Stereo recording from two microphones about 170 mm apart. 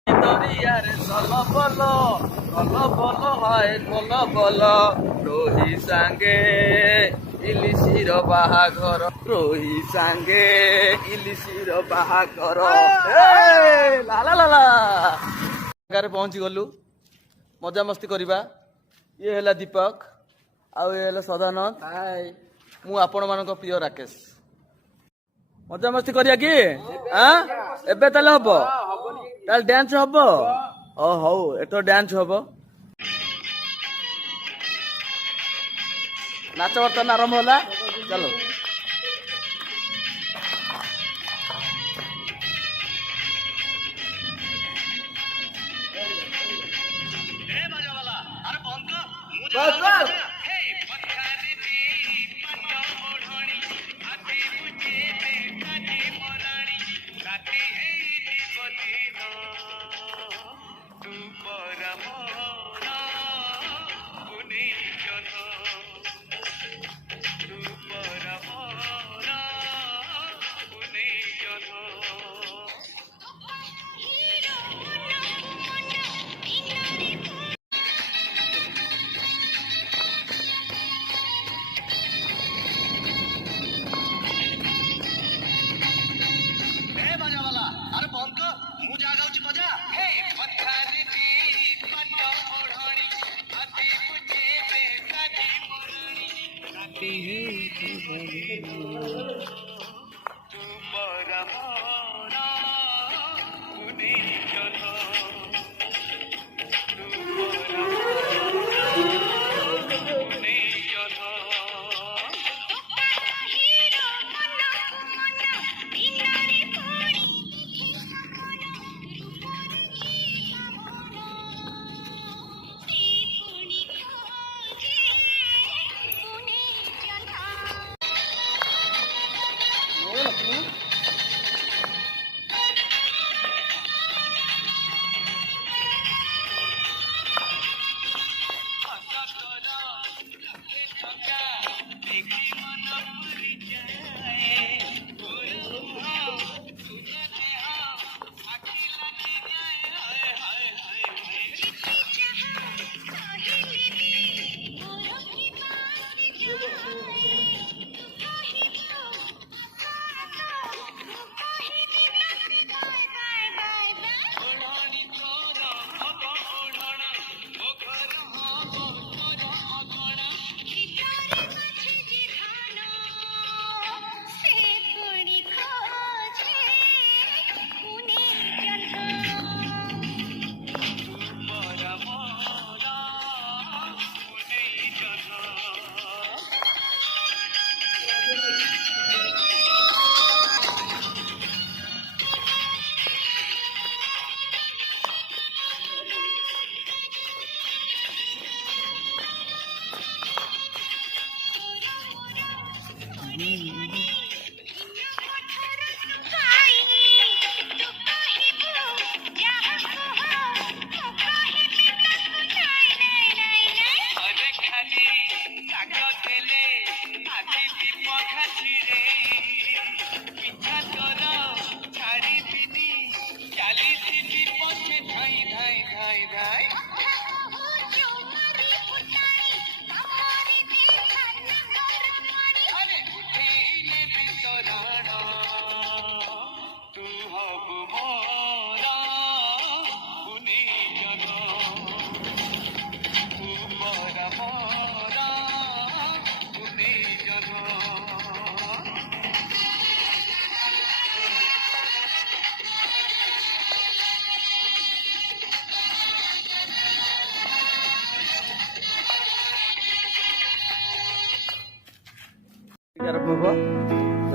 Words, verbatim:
দরিয়ার চল বলো চল বলো হয় চল বলো রহি সাঙ্গে ইলিশির বাহাঘর রহি সাঙ্গে ইলিশির বাহাঘর লালা লালা ଗାଁରେ ପହଞ୍ଚି ଗଲୁ ମଜାମସ୍ତି କରିବା। ଇଏ ହେଲା ଦୀପକ ଆଉ ଇଏ ହେଲା ସଦାନନ୍ଦ। ହାଏ ମୁଁ ଆପଣମାନଙ୍କ ପ୍ରିୟ ରାକେଶ। ମଜାମସ୍ତି କରିବା କି ଆଁ ଏବେ ତାହେଲେ ହବ ତାହେଲେ ଡ୍ୟାନ୍ସ ହବ ଓ ହଉ ଏତ ଡ୍ୟାନ୍ସ ହବ। ନାଚ ବର୍ତ୍ତମାନ ଆରମ୍ଭ ହେଲା ଚାଲ। बस बस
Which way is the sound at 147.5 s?
40° right (ahead or behind).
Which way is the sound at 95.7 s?
70° right (ahead or behind).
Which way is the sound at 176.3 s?
20° left (ahead or behind).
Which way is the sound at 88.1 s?
25° right (ahead or behind).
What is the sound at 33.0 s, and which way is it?
Music, 5° right (ahead or behind).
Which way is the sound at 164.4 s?
20° right (ahead or behind).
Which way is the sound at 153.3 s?
55° right (ahead or behind).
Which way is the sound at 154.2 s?
55° right (ahead or behind).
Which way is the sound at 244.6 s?
30° right (ahead or behind).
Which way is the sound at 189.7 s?
25° right (ahead or behind).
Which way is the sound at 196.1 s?
40° right (ahead or behind).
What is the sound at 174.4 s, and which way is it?
Music, 20° left (ahead or behind).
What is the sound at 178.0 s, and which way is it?
Music, 20° left (ahead or behind).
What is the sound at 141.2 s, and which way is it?
Music, 30° right (ahead or behind).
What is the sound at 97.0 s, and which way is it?
Music, 45° right (ahead or behind).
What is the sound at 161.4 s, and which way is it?
Synthetic singing, 10° left (ahead or behind).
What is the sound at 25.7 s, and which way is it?
A man's voice, 10° right (ahead or behind).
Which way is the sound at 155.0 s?
30° right (ahead or behind).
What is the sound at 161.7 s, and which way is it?
Music, 15° right (ahead or behind).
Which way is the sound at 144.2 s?
35° right (ahead or behind).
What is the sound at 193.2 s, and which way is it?
Music, 50° right (ahead or behind).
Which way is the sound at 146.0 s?
45° right (ahead or behind).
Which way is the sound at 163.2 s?
10° right (ahead or behind).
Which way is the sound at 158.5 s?
30° right (ahead or behind).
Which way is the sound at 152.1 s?
90° right.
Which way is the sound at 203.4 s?
5° right (ahead or behind).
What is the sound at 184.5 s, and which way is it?
Music, 40° right (ahead or behind).